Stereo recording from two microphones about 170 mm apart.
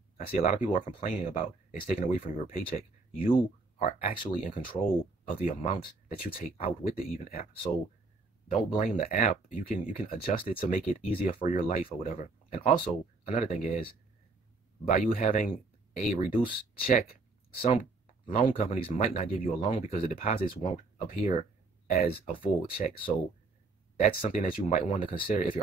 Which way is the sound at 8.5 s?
45° left (ahead or behind).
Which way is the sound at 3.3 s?
55° left (ahead or behind).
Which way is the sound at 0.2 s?
40° left (ahead or behind).